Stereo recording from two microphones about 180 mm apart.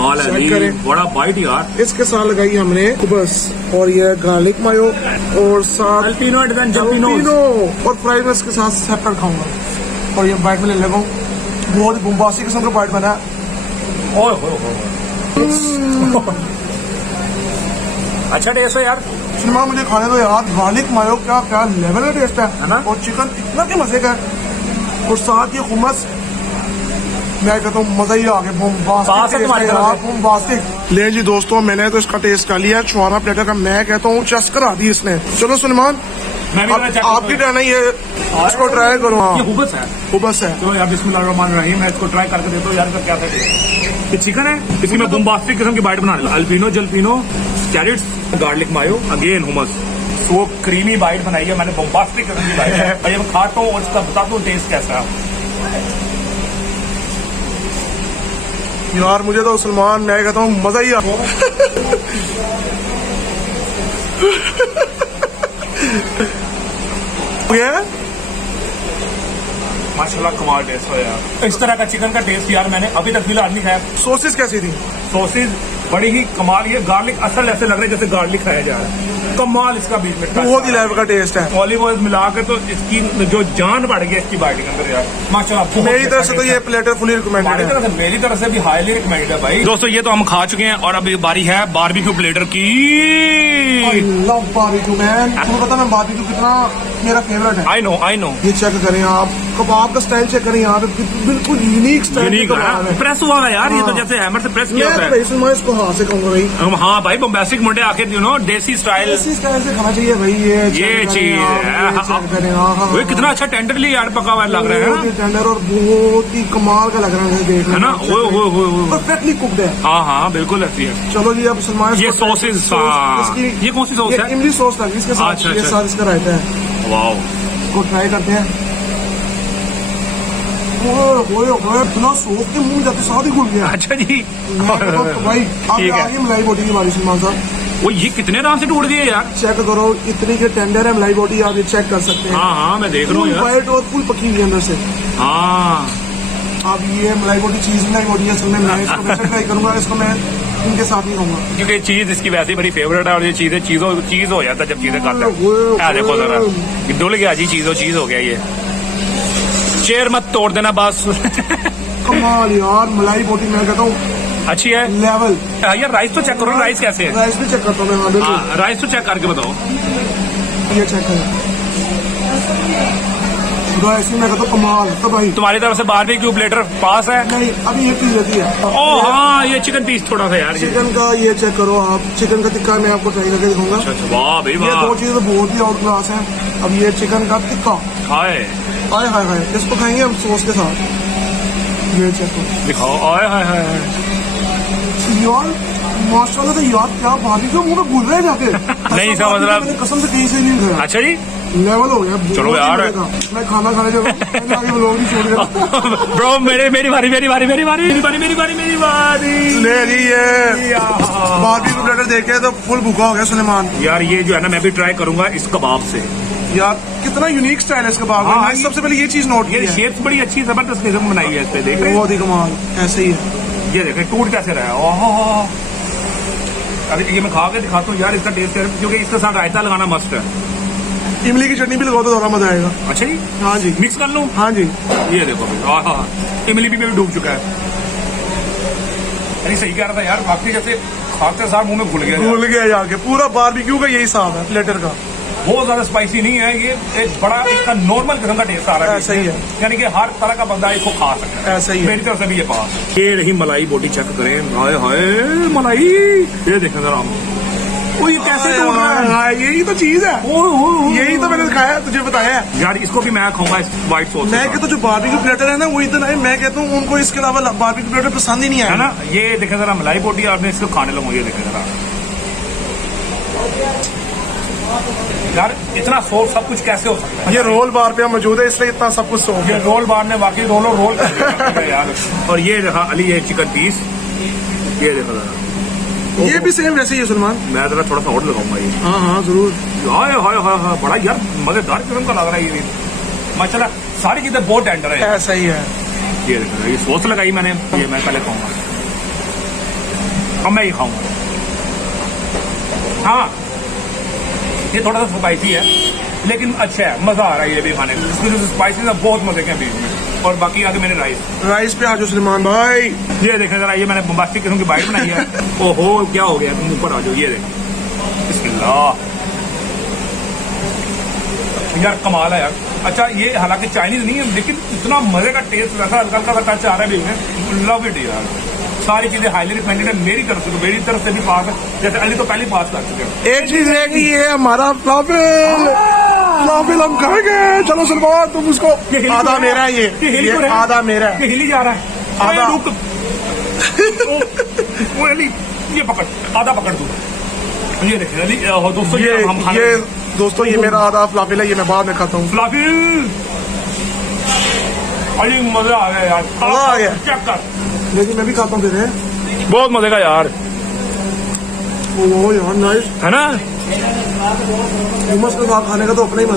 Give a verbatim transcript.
बड़ा बाइट यार। इसके साथ लगाई हमने बस और ये गार्लिक मायो और साथ अल्पीनो जल्पीनो और फ्राइड राइस के साथ सेपरेट खाऊंगा। और ये बाइट में ले लगा, बहुत बुम्बासी किस्म का बाइट बना है। अच्छा टेस्ट है यार। सिनेमा मुझे खाने दो यार। गार्लिक मायो का क्या लेवल का टेस्ट है ना, और चिकन इतना के मजे का है, और साथ ये खुमस मैं कहता हूँ मजा ही आ गया। बॉम्बास्टिक। ले जी दोस्तों, मैंने तो इसका टेस्ट कर लिया छुआरा प्लेटर का। मैं कहता हूँ चस्क करा दी इसने। चलो सलमान आपकी टर्न है, ये इसको ट्राई करो। ये हुबस है, हुबस है। तो यार बिस्मिल्लाहिर्रहमानिर्रहीम, मैं इसको ट्राई करके देता हूँ यार। क्या था ये चिकन है, इसकी मैं बॉम्बास्टिक किस्म की बाइट बना रहा हूँ। अल्पीनो जल्पीनो कैरेट्स गार्लिक मायो अगेन हुमस, वो क्रीमी बाइट बनाई है मैंने, बॉम्बास्टिक किस्म की बाइट है। मैं खाता हूँ और इसका बताता हूँ टेस्ट कैसा है यार। मुझे तो सलमान मैं कहता हूँ मजा ही आ माशाल्लाह कमाल टेस्ट है यार। इस तरह का चिकन का टेस्ट यार मैंने अभी तक फिलहाल नहीं खाया। सॉसेस कैसी थी? सॉसेस बड़ी ही कमाल। ये गार्लिक असल ऐसे लग रहा है जैसे गार्लिक खाया जा रहा है। कमाल इसका बीच में बहुत ही लेवल का टेस्ट है। ऑलिव ऑयल मिला के तो इसकी जो जान बढ़ गई इसकी बाइट के अंदर यार माशाल्लाह। मेरी तरफ से तो ये प्लेटर फुली रिकमेंडेड है। मेरी तरफ से भी हाईली रिकमेंडेड है भाई। दोस्तों ये तो हम खा चुके हैं और अभी बारी है बारबेक्यू प्लेटर की। I love barbecue man. तुम्हें पता है बारबेक्यू कितना मेरा फेवरेट है। I know I know. ये चेक करें आप, कबाब का स्टाइल चेक करें यहाँ पे, बिल्कुल यूनिक स्टाइल है। प्रेस हुआ है यार, ये तो जैसे हैमर से प्रेस किया होता है। मैं इसको हाथ से कहूँगा भाई। हम हाँ भाई बॉम्बास्टिक मुंडे आके यू नो देसी स्टाइल देसी स्टाइल से खाना चाहिए भाई। ये ये चीज है कितना अच्छा टेंडरली यार पका हुआ लग रहा है। टेंडर और बहुत ही कमाल का लग रहा है देख है ना। परफेक्टली कुक्ड है। हाँ हाँ बिल्कुल ऐसी है। चलो जी अब सलमान ये सॉसेस, ये कौन सी सॉस है? इमली सॉस लगी इसके साथ, ये साथ इसका रायता है। वाओ, इसको ट्राई करते हैं। इतना सोख के मुंह जाते साथ ही घुल गया। अच्छा जी भाई आगे आगे मलाई बोटी की बारिश सलमान साहब। वो ये कितने आराम से टूट दिए यार। चेक करो इतनी के टेंडर है मलाई बोटी, आप ये चेक कर सकते हैं। हाँ हाँ मैं देख रहा हूँ यार। वाइट और फुल पकी हुई अंदर से। हाँ अब ये मलाई बोटी चीज मलाई बोटी है, असल में मैं इसको वैसे ट्राई करूंगा। इसको मैं इनके साथ ही खाऊंगा क्योंकि चीज इसकी वैसे ही बड़ी फेवरेट है। और ये चीजें चीजों चीज हो जाता है जब चीजें खाता है। देखो जरा डुल गया जी, चीजों चीज हो गया। ये चेयर मत तोड़ देना बस। कमाल यार, मलाई बोटी मैं कहता हूँ अच्छी है लेवल। यार राइस तो चेक करो, राइस कैसे है? राइस भी चेक करता हूँ मैं। हाँ राइस तो चेक करके बताओ। ये चेक करें राइस में मैं कहता हूँ कमाल। तो भाई तुम्हारी तरफ से बारबेक्यू प्लेटर पास है? नहीं अभी ये चीज रहती है। ओह हाँ ये चिकन पीस थोड़ा सा यार। चिकन का ये चेक करो आप, चिकन का टिक्का मैं आपको ट्राई करके दिखाऊंगा। वाह भाई वाह, ये दो चीजें तो बहुत ही आउट क्लास है। अब ये चिकन का टिक्का हाय हाय हाय हाय, इसको खाएंगे हम सॉस के साथ। ये चेक दिखाओ, हाय हाय हाय यार, माशाल्लाह से यार, क्या भाभी के मुंह में भूल रहे जाके नहीं समझ रहा, मैंने कसम से कहीं से नहीं खाया। अच्छा जी, लेवल हो गया। चलो यार, मैं खाना खाने जा रहा हूँ, लोग नहीं छोड़ रहा। ब्रो मेरे मेरी बारी मेरी बारी मेरी बारी मेरी बारी मेरी बारी मेरी बारी मेरी ये भाभी को प्लेटर देखे तो फुल भूखा हो गया सुलेमान। यार ये जो है ना, मैं भी ट्राई करूंगा इस कबाब से। यार कितना यूनिक स्टाइल है इस कबाब में। मैंने सबसे पहले ये चीज नोट की, शेप बड़ी अच्छी जबरदस्त किस्म बनाई है इस पे, देख रहे हैं, बहुत ही कमाल। ऐसे ही है, ये देखें टूट कैसे रहा है। ओहो, अरे ये मैं खा के दिखाता हूँ यार इसका टेस्ट है, क्योंकि इसके साथ रायता लगाना मस्ट है। इमली की चटनी भी लगाओ तो ज्यादा मजा आएगा। अच्छा जी, हाँ जी, मिक्स कर लूँ। हाँ जी, ये देखो भाई, हाँ इमली भी डूब चुका है। अरे सही कह रहा था यार, बाकी जैसे खाते साथ मुंह में घुल गया घुल गया जाके। पूरा बारबेक्यू का यही साफ है प्लेटर का, बहुत ज्यादा स्पाइसी नहीं है ये, एक बड़ा इसका नॉर्मल किस्म का टेस्ट आ रहा है। सही है, यानी कि हर तरह का बंदा इसको खा सकता है। ऐसा ही है, मेरी तरफ से भी ये पास। ये रही मलाई बोटी, चेक करें, हाय हाय मलाई, ये देखें जरा, वो ये कैसे टूट रहा है। यही तो चीज है, यही तो मैंने खाया, तुझे बताया यार। इसको भी मैं खाऊंगा इस व्हाइट सॉस। मैं कहता हूँ जो बारबेक्यू प्लेटर है ना, वो इतना है, मैं कहता हूँ उनको इसके अलावा बारबेक्यू प्लेटर पसंद ही नहीं आया ना। ये देखे जरा मलाई बोटी, आपने इसको खाने लगो, ये देखे जरा यार, इतना सोल सब कुछ कैसे हो सकता है। ये रोल बार पे मौजूद है, इसलिए इतना सब कुछ सोल। ये रोल बार ने बाकी रोलो रोल यार। और ये देखा अली, ये चिकन पीस, ये देखा जरा, ये भी सेम वैसे ही है सलमान। मैं जरा थोड़ा सा और लगाऊंगा ये। हाँ हाँ जरूर। हाय हाय हाय हाय, बड़ा यार मजेदार किस्म का लग रहा है ये माशाल्लाह। सारी चीजें बहुत टेंडर है। ऐसा ही है। ये देखो, ये सॉस लगाई मैंने, ये मैं पहले खाऊंगा, अब मैं ये खाऊंगा। हाँ ये थोड़ा सा स्पाइसी है, लेकिन अच्छा है, मजा आ रहा है ये भी खाने में। इसमें जो स्पाइसी है बहुत मजे के बीच में। और बाकी आगे मैंने राइस राइस पे आ जाओ सलमान भाई। ये देखें जरा, ये मैंने बम्बास्टिक किस्म की बाइट बनाई है। ओहो क्या हो गया, तुम ऊपर आ जाओ। ये देखें, बिस्मिल्लाह यार, कमाल है यार। अच्छा ये हालांकि चाइनीज नहीं है, लेकिन इतना मजे का टेस्ट, वैसा हल्का हल्का सा टच आ रहा है बीच में। लव इट यार, सारी चीजें हाईली रिकमेंडेड है मेरी तरफ से। तो मेरी तरफ से भी पास है, जैसे अली तो पहले पास कर चुके हैं। एक चीज है कि ये हमारा फ्लाफिल फ्लाफिल हम खाएंगे। चलो सलमान, तुम उसको, आधा मेरा है, ये, ये आधा मेरा है, हिली जा रहा है आधा। रुक वो अली, ये पकड़, आधा पकड़ दू। ये देखिए अली दोस्तों, ये हम ये दोस्तों ये मेरा आधा फ्लाफिल है, ये मैं बाद में खाता हूँ। फ्लाफिल अली मजा आ गया यार, मजा आ गया। चेक कर, लेकिन मैं भी खाता हूँ फिर है, बहुत मजे का यार। ओ यार नाइस है ना, हुमस के साथ खाने का तो अपना ही मजा।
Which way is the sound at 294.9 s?
5° right (ahead or behind).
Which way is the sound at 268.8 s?
15° right (ahead or behind).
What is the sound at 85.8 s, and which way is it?
A man's voice, 5° right (ahead or behind).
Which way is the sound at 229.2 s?
15° right (ahead or behind).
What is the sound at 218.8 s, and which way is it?
A man's voice, centre (ahead or behind).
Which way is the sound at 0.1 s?
20° right (ahead or behind).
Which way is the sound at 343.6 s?
Centre (ahead or behind).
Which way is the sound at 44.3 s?
15° right (ahead or behind).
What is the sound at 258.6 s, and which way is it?
A man's voice, centre (ahead or behind).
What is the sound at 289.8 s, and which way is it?
A man's voice, 15° right (ahead or behind).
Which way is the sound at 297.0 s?
15° right (ahead or behind).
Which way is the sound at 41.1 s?
20° right (ahead or behind).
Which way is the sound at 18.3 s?
20° right (ahead or behind).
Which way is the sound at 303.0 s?
15° right (ahead or behind).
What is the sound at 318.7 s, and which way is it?
A man's voice, 15° right (ahead or behind).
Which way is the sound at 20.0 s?
5° right (ahead or behind).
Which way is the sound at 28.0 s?
Centre (ahead or behind).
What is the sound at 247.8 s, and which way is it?
A man's voice, 20° right (ahead or behind).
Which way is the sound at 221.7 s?
15° right (ahead or behind).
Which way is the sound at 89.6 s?
10° right (ahead or behind).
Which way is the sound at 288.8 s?
Centre (ahead or behind).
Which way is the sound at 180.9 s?
20° right (ahead or behind).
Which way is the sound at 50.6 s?
15° right (ahead or behind).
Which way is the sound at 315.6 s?
20° right (ahead or behind).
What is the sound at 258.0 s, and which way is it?
Speech, 20° right (ahead or behind).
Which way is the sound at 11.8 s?
10° right (ahead or behind).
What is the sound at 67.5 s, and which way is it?
A man's voice, 10° right (ahead or behind).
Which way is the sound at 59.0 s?
10° right (ahead or behind).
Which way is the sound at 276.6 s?
10° right (ahead or behind).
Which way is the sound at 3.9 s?
20° right (ahead or behind).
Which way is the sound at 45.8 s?
15° right (ahead or behind).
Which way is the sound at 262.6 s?
15° right (ahead or behind).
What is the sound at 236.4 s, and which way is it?
A man's voice, 20° right (ahead or behind).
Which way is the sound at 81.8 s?
15° right (ahead or behind).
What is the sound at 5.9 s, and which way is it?
A man's voice, 20° right (ahead or behind).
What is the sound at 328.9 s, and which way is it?
A man's voice, 15° right (ahead or behind).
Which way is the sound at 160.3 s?
5° right (ahead or behind).